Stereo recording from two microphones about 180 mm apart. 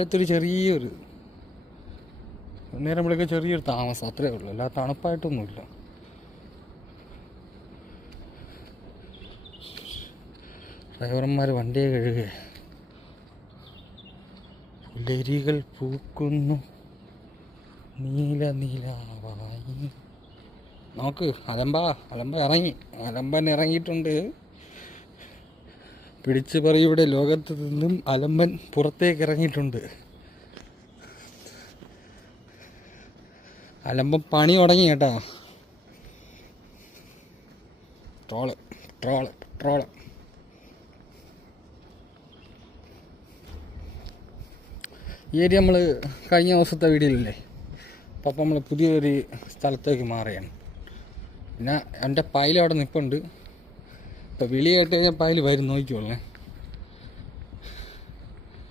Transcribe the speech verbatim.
ഒരു ചെറിയൊരു നേരം വിളിക്കുക ചെറിയൊരു താമസം അത്രേ ഉള്ളൂ, അല്ലാതെ തണുപ്പായിട്ടൊന്നുമില്ല. ഡ്രൈവർമാർ വണ്ടിയെ കഴുകുക. പുലരികൾ പൂക്കുന്നു നീല നീലാവായി. നോക്ക് അലമ്പ അലമ്പ ഇറങ്ങി അലമ്പൻ ഇറങ്ങിയിട്ടുണ്ട്. പിടിച്ച് പറയുടെ ലോകത്ത് നിന്നും അലമ്പൻ പുറത്തേക്ക് ഇറങ്ങിയിട്ടുണ്ട്. അലമ്പൻ പണി തുടങ്ങി കേട്ടോ. ട്രോള് ട്രോള് ട്രോള് ഈ ഏരിയ നമ്മൾ കഴിഞ്ഞ ദിവസത്തെ വീഡിയോയിലല്ലേ, അപ്പം നമ്മൾ പുതിയൊരു സ്ഥലത്തേക്ക് മാറുകയാണ്. പിന്നെ എൻ്റെ പൈൽ അവിടെ നിൽപ്പുണ്ട്. ഇപ്പം വിളി കേട്ട് കഴിഞ്ഞാൽ പൈൽ വരും, നോക്കിക്കോളേ.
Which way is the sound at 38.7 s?
50° left (ahead or behind).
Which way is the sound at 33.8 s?
40° left (ahead or behind).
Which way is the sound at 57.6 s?
40° left (ahead or behind).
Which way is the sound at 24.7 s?
45° left (ahead or behind).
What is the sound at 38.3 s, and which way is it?
Speech, 30° left (ahead or behind).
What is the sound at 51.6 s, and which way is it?
A man's voice, 45° left (ahead or behind).